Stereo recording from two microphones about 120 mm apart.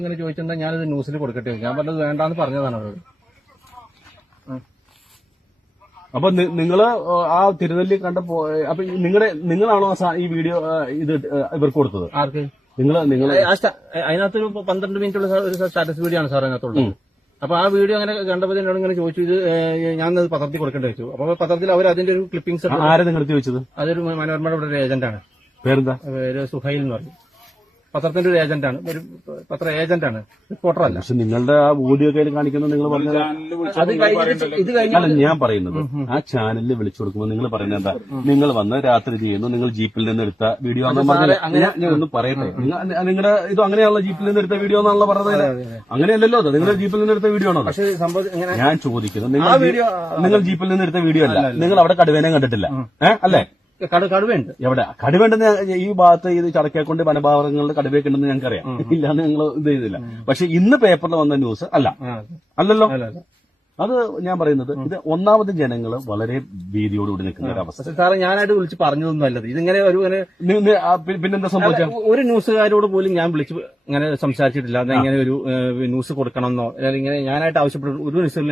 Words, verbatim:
ഇങ്ങനെ ചോദിച്ചെന്താ ഞാനിത് ന്യൂസിൽ കൊടുക്കട്ടെ, ഞാൻ പറഞ്ഞത് വേണ്ടാന്ന് പറഞ്ഞതാണ് അവരോട്. അപ്പൊ നിങ്ങള് ആ തിരുനെല്ലി കണ്ട അപ്പൊ നിങ്ങളുടെ നിങ്ങളാണോ ഈ വീഡിയോ ഇത് ഇവർക്ക് കൊടുത്തത്? ആർക്ക്? നിങ്ങൾ നിങ്ങൾ അതിനകത്തൊരു പന്ത്രണ്ട് മിനിറ്റുള്ള ഒരു സ്റ്റാറ്റസ് വീഡിയോ ആണ് സാർ അതിനകത്തുള്ളത്. അപ്പൊ ആ വീഡിയോ അങ്ങനെ കണ്ടപ്പോൾ എന്നോട് ഇങ്ങനെ ചോദിച്ചു, ഇത് ഞാനത് പത്രത്തിൽ കൊടുക്കേണ്ടി വെച്ചു. അപ്പൊ പത്രത്തിൽ അവർ അതിന്റെ ഒരു ക്ലിപ്പിംഗ്സ്. ആരെ നിങ്ങൾ ചോദിച്ചത്? അതൊരു മനോരമയുടെ ഒരു ഏജന്റാണ്. പേരെന്താ? പേര് സുഹൈൽ എന്ന് പറയും. പത്രത്തിന്റെ ഒരു ഏജന്റാണ്, ഒരു പത്ര ഏജന്റാണ്, റിപ്പോർട്ടർ അല്ല. പക്ഷെ നിങ്ങളുടെ ആ വീഡിയോ കയ്യിൽ കാണിക്കുന്നത് നിങ്ങൾ പറഞ്ഞത് ഇത് കഴിഞ്ഞാൽ ഞാൻ പറയുന്നത് ആ ചാനലിൽ വിളിച്ചു കൊടുക്കുമ്പോൾ നിങ്ങൾ പറയുന്നത് എന്താ? നിങ്ങൾ വന്ന് രാത്രി ചെയ്യുന്നു, നിങ്ങൾ ജീപ്പിൽ നിന്ന് എടുത്ത വീഡിയോ ആണെന്ന് പറഞ്ഞാൽ ഞാൻ ഒന്ന് പറയട്ടെ. നിങ്ങളുടെ ഇത് അങ്ങനെയാണല്ലോ, ജീപ്പിൽ നിന്ന് എടുത്ത വീഡിയോ എന്നാണല്ലോ പറഞ്ഞത്. അങ്ങനെയല്ലല്ലോ, അത് നിങ്ങളുടെ ജീപ്പിൽ നിന്ന് എടുത്ത വീഡിയോ ആണോ? പക്ഷേ സംഭവം ഞാൻ ചോദിക്കുന്നത്, നിങ്ങൾ നിങ്ങൾ ജീപ്പിൽ നിന്ന് എടുത്ത വീഡിയോ അല്ല, നിങ്ങൾ അവിടെ കടുവേനെ കണ്ടിട്ടില്ല ഏഹ് അല്ലേ? കടുവയുണ്ട്. എവിടെ കടുവേണ്ടെന്ന് ഈ ഭാഗത്ത് ഇത് ചടക്കേക്കൊണ്ട് വനഭാഗങ്ങളിൽ കടുവയൊക്കെ ഉണ്ടെന്ന് ഞങ്ങൾക്കറിയാം, ഇല്ലാന്ന് ഞങ്ങൾ ഇത് ചെയ്തില്ല. പക്ഷെ ഇന്ന് പേപ്പറിൽ വന്ന ന്യൂസ് അല്ല അല്ലല്ലോ. അത് ഞാൻ പറയുന്നത് ഇത് ഒന്നാമത് ജനങ്ങൾ വളരെ ഭീതിയോടുകൂടി നിൽക്കുന്ന ഒരു അവസ്ഥ. സാറേ ഞാനായിട്ട് വിളിച്ച് പറഞ്ഞതൊന്നും അല്ലത്. ഇതിങ്ങനെ ഒരു പിന്നെന്താ സംഭവിച്ച ഒരു ന്യൂസുകാരോട് പോലും ഞാൻ വിളിച്ച് ഇങ്ങനെ സംസാരിച്ചിട്ടില്ല. ഇങ്ങനെ ഒരു ന്യൂസ് കൊടുക്കണമെന്നോ അല്ലെങ്കിൽ ഇങ്ങനെ ഞാനായിട്ട് ആവശ്യപ്പെട്ട ഒരു ന്യൂസ്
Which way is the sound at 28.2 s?
Centre (ahead or behind).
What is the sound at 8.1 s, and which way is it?
Speech, 15° left (ahead or behind).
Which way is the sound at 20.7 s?
15° right (ahead or behind).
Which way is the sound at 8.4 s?
Centre (ahead or behind).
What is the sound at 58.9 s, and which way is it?
Speech, centre (ahead or behind).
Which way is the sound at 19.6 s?
Centre (ahead or behind).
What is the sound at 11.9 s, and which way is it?
A man's voice, 20° right (ahead or behind).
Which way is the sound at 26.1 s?
15° right (ahead or behind).